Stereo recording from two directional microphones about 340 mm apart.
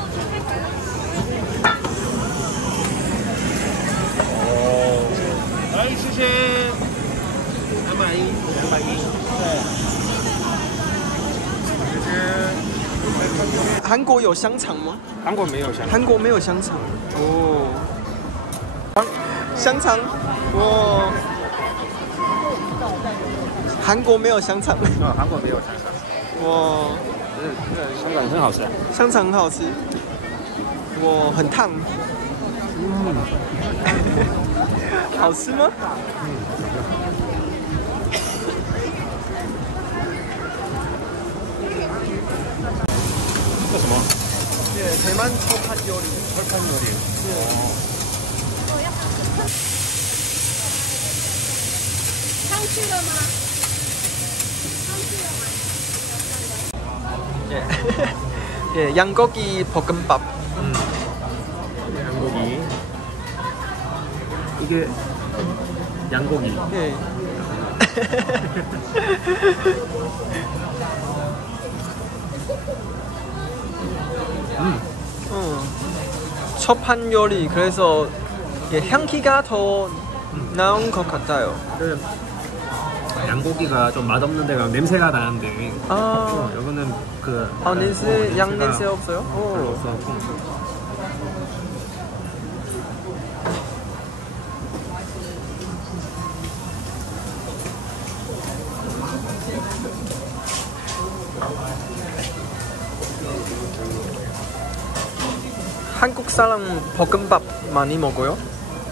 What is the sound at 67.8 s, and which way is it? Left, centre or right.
Speech, centre.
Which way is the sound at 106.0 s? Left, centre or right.
Centre.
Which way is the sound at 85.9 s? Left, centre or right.
Centre.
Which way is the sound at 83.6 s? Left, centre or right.
Left.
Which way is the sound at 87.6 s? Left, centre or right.
Centre.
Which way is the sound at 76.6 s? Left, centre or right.
Centre.